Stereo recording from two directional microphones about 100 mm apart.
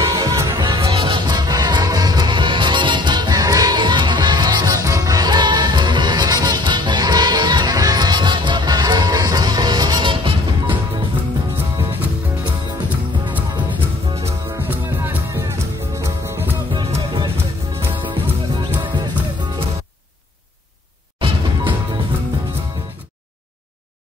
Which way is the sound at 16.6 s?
65° right (ahead or behind).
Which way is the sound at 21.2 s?
60° right (ahead or behind).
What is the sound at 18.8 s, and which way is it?
Music, 50° right (ahead or behind).